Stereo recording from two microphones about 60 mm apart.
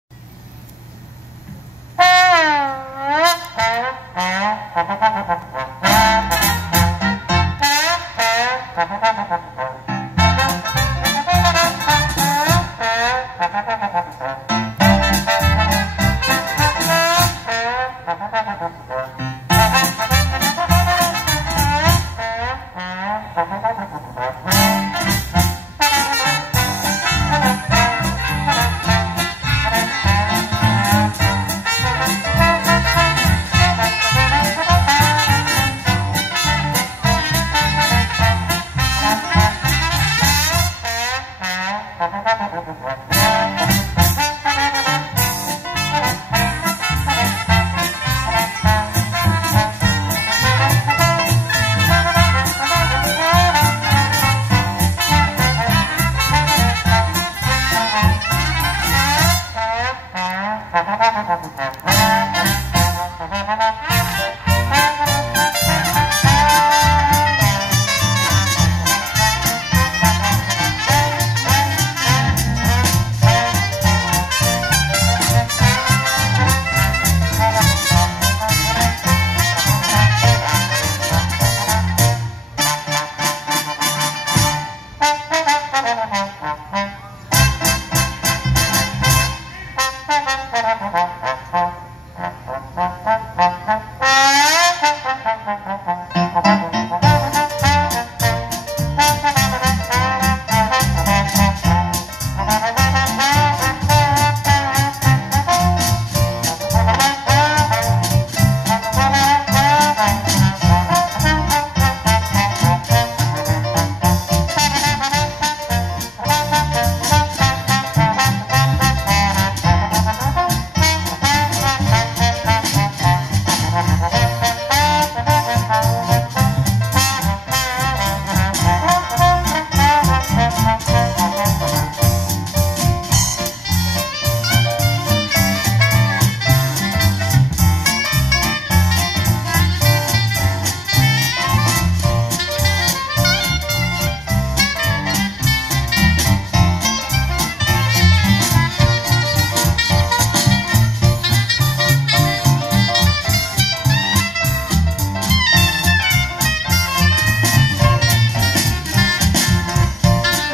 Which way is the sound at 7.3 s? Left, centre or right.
Right.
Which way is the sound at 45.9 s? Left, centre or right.
Right.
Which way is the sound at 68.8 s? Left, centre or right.
Centre.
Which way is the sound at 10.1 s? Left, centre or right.
Right.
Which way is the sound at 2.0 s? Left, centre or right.
Right.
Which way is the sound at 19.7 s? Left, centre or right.
Right.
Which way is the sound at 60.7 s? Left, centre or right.
Right.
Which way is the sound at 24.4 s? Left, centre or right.
Right.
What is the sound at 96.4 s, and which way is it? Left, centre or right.
Music, centre.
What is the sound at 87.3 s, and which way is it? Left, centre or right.
Music, centre.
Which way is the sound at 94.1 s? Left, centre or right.
Centre.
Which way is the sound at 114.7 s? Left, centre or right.
Centre.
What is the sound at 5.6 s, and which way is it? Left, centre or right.
Music, right.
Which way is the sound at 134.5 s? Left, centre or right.
Centre.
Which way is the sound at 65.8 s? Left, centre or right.
Centre.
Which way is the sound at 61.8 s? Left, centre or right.
Right.